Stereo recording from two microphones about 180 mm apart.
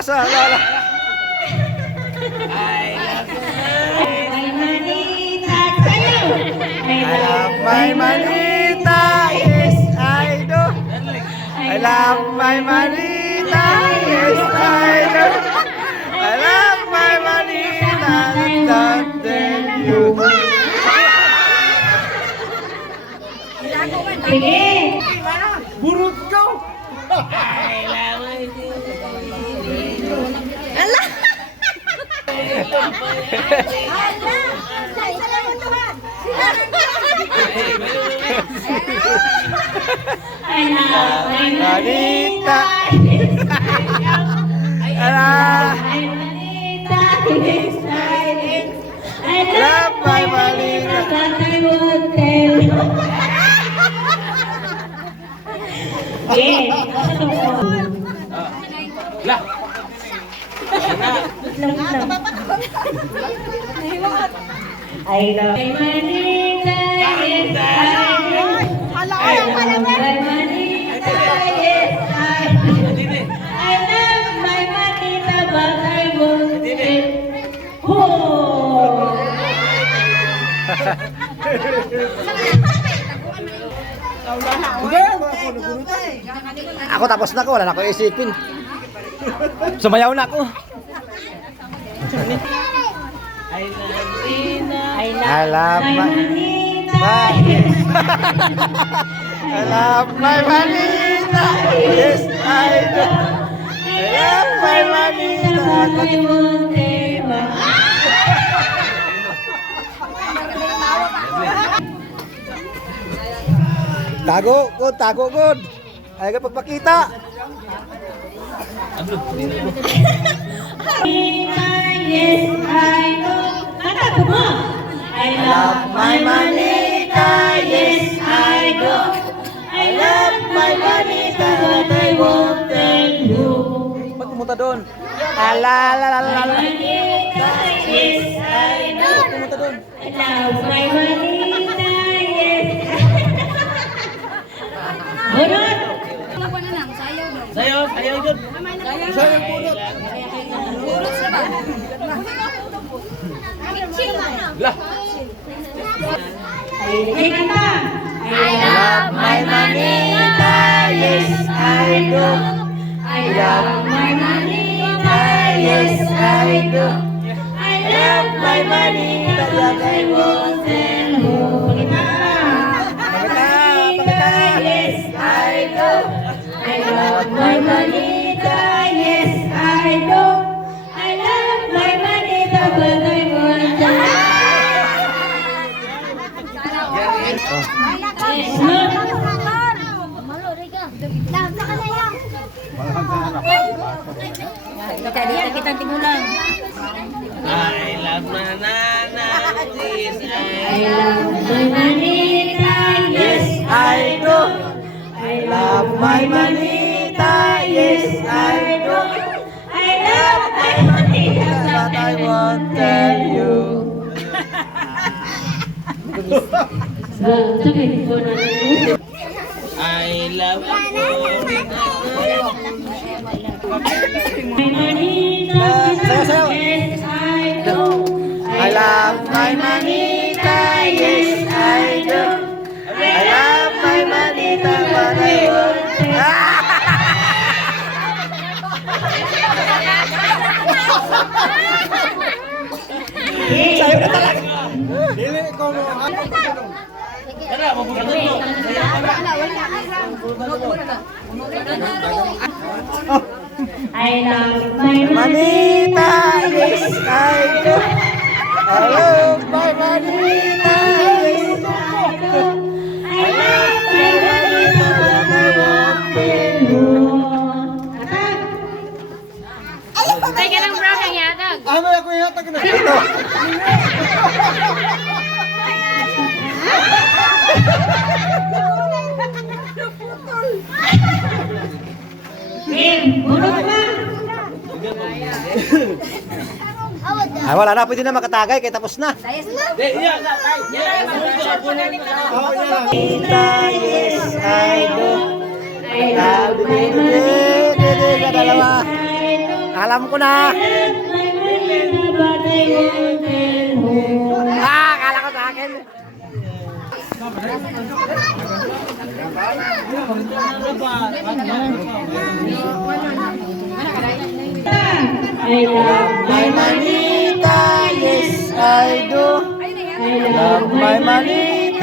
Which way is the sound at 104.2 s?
15° right (ahead or behind).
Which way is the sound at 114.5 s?
40° right (ahead or behind).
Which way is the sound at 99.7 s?
5° right (ahead or behind).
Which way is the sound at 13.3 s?
10° right (ahead or behind).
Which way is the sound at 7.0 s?
5° left (ahead or behind).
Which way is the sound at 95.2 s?
5° right (ahead or behind).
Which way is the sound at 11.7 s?
5° right (ahead or behind).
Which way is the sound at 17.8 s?
5° right (ahead or behind).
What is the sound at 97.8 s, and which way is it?
Speech, 15° right (ahead or behind).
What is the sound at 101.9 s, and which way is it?
Choir, centre (ahead or behind).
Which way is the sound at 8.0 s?
5° right (ahead or behind).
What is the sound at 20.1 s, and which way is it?
Children playing, 15° right (ahead or behind).